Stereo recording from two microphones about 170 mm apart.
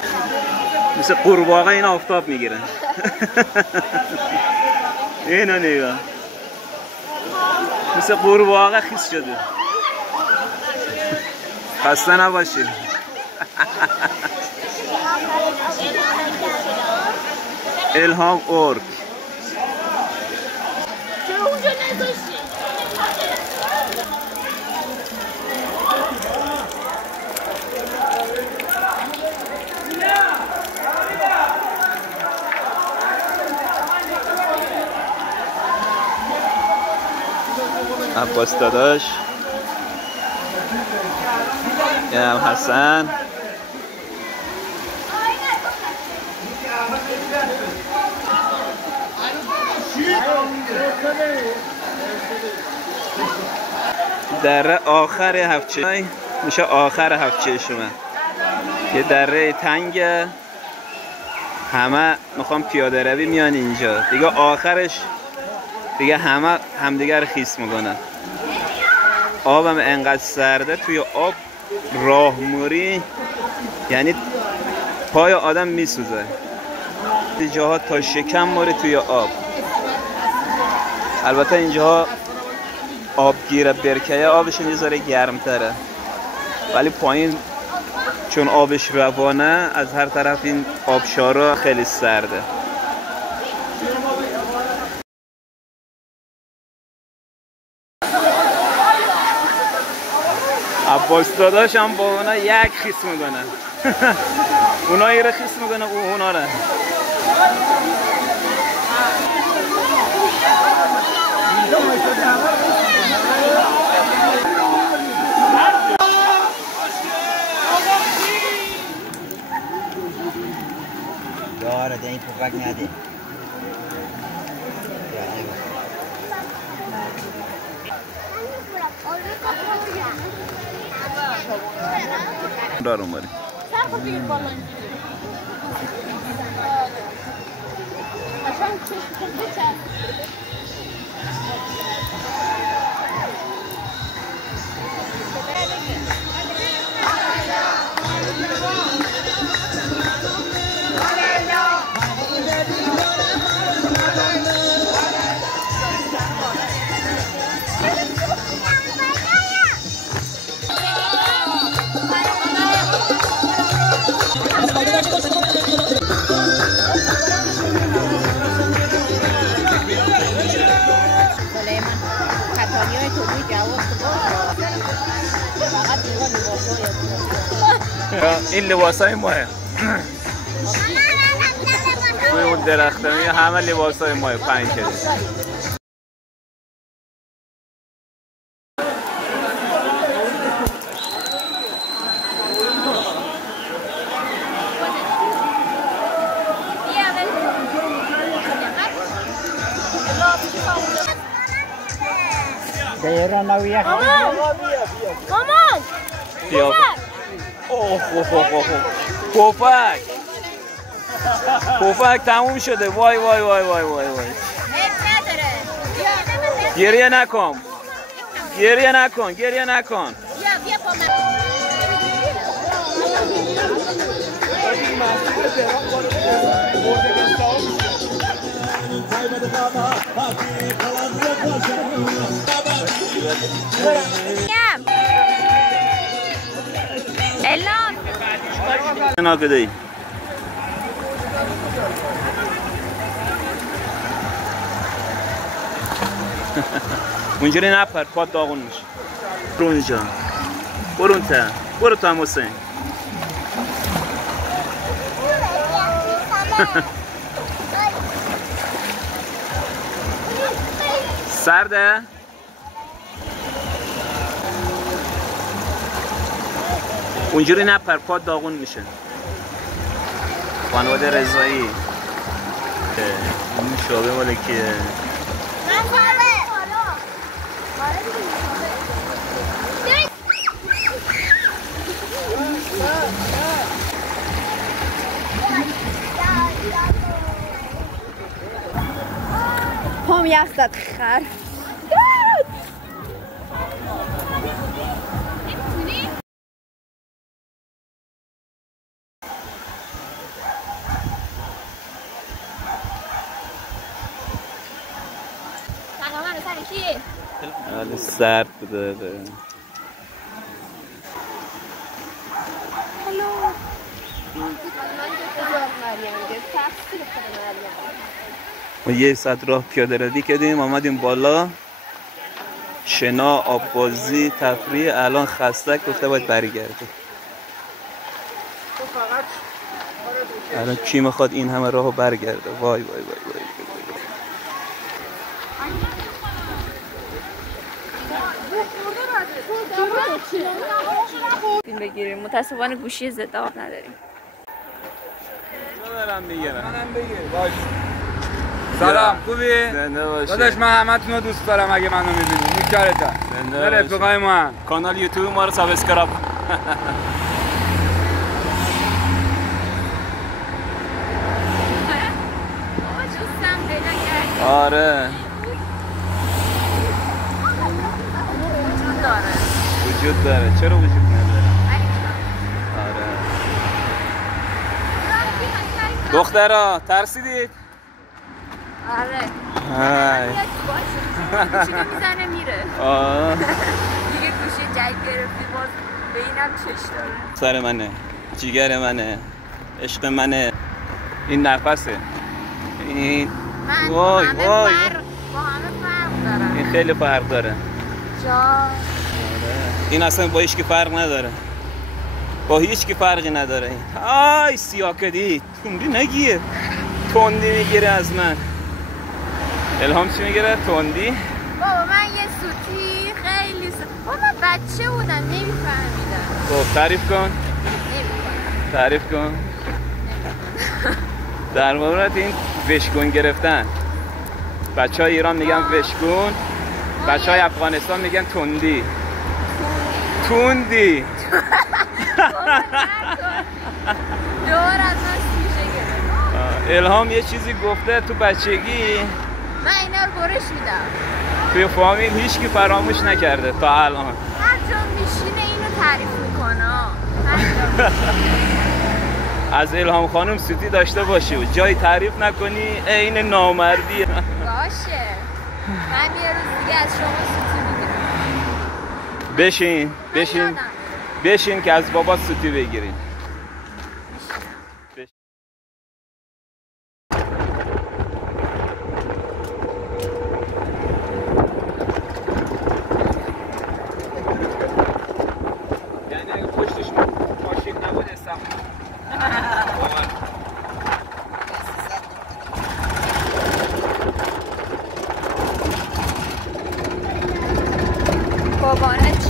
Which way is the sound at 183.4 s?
5° right (ahead or behind).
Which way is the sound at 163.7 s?
15° right (ahead or behind).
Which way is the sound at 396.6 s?
5° right (ahead or behind).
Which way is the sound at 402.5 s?
30° right (ahead or behind).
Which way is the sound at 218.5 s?
5° right (ahead or behind).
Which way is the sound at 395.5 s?
10° right (ahead or behind).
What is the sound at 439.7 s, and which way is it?
Speech, 25° right (ahead or behind).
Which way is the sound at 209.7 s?
5° left (ahead or behind).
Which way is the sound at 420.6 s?
15° right (ahead or behind).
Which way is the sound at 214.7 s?
85° right.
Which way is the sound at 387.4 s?
35° right (ahead or behind).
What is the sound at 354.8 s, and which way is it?
Speech, 25° right (ahead or behind).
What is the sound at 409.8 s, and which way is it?
Speech, centre (ahead or behind).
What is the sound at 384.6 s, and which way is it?
Speech, 15° right (ahead or behind).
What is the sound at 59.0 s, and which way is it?
Speech, centre (ahead or behind).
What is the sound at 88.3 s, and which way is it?
Speech, 10° right (ahead or behind).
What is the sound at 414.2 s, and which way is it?
Speech, 15° right (ahead or behind).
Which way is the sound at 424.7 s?
5° right (ahead or behind).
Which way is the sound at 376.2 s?
25° right (ahead or behind).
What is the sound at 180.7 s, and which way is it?
Children playing, 75° right (ahead or behind).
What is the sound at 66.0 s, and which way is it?
Speech, 5° right (ahead or behind).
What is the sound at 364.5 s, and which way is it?
Speech, 15° right (ahead or behind).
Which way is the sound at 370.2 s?
10° right (ahead or behind).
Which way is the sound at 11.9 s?
15° right (ahead or behind).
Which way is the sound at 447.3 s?
5° right (ahead or behind).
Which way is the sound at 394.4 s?
25° right (ahead or behind).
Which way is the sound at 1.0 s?
10° right (ahead or behind).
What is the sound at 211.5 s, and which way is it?
Speech, 15° left (ahead or behind).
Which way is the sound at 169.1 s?
90° right.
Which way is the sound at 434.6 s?
20° right (ahead or behind).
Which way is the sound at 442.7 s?
5° right (ahead or behind).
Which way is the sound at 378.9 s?
5° left (ahead or behind).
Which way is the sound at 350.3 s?
Centre (ahead or behind).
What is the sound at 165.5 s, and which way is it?
Music, 10° right (ahead or behind).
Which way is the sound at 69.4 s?
5° right (ahead or behind).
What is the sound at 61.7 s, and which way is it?
Speech, 5° right (ahead or behind).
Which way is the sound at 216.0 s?
75° right (ahead or behind).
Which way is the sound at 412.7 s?
20° right (ahead or behind).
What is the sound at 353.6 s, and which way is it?
Speech, 15° left (ahead or behind).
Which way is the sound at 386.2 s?
15° right (ahead or behind).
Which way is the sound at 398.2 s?
25° left (ahead or behind).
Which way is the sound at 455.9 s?
20° right (ahead or behind).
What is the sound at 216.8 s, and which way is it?
Speech, centre (ahead or behind).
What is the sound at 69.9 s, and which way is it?
A man's voice, 5° right (ahead or behind).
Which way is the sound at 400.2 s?
40° right (ahead or behind).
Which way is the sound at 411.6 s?
20° right (ahead or behind).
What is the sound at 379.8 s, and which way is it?
Speech, 20° right (ahead or behind).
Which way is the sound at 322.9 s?
10° right (ahead or behind).